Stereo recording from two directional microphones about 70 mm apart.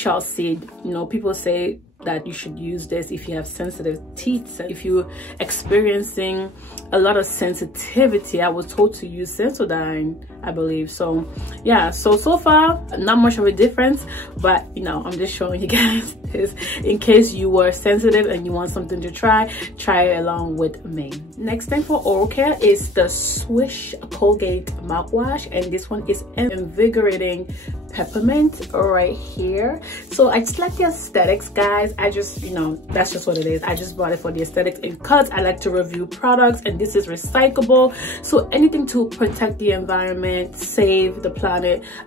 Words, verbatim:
Charles seed, you know, people say that you should use this if you have sensitive teeth. If you're experiencing a lot of sensitivity, I was told to use Sensodyne, I believe. So yeah, so so far not much of a difference, but you know, I'm just showing you guys this in case you were sensitive and you want something to try try it along with me. Next thing for oral care is the Swish Colgate mouthwash, and this one is invigorating peppermint right here. So I just like the aesthetics, guys. I just, you know, that's just what it is. I just bought it for the aesthetics and because I like to review products, and this is recyclable, so anything to protect the environment, save the planet,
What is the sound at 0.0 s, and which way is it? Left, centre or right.
Speech, left.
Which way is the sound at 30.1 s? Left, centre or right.
Left.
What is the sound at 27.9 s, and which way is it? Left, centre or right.
Speech, left.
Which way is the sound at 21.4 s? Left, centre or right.
Left.